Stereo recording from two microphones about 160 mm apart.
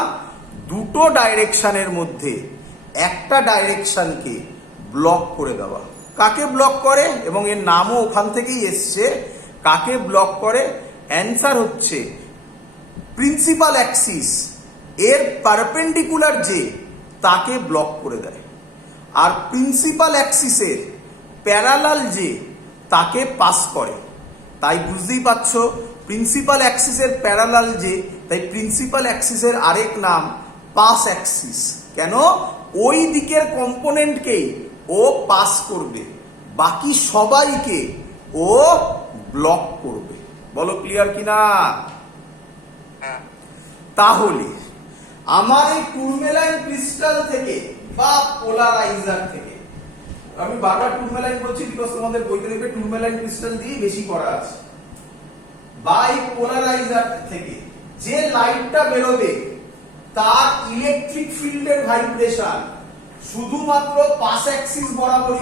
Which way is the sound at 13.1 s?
20° left (ahead or behind).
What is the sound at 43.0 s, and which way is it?
Speech, 60° left (ahead or behind).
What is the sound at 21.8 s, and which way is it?
A man's voice, 10° left (ahead or behind).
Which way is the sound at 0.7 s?
10° left (ahead or behind).